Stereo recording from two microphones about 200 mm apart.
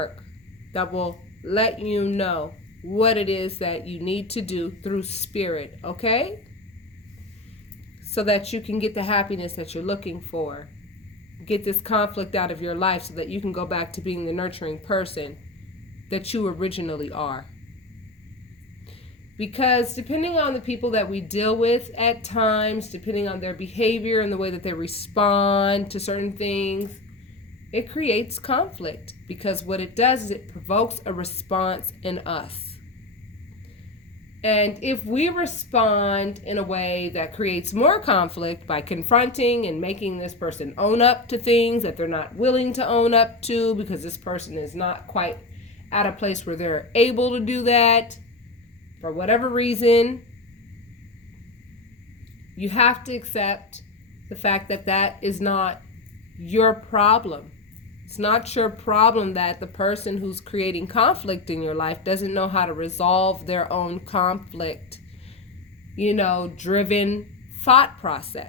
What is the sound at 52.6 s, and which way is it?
Speech, 30° left (ahead or behind).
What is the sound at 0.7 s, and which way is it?
A woman's voice, 30° left (ahead or behind).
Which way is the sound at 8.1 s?
30° left (ahead or behind).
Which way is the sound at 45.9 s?
35° left (ahead or behind).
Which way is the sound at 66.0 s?
35° left (ahead or behind).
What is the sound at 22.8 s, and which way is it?
A woman's voice, 35° left (ahead or behind).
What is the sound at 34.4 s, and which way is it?
Speech, 30° left (ahead or behind).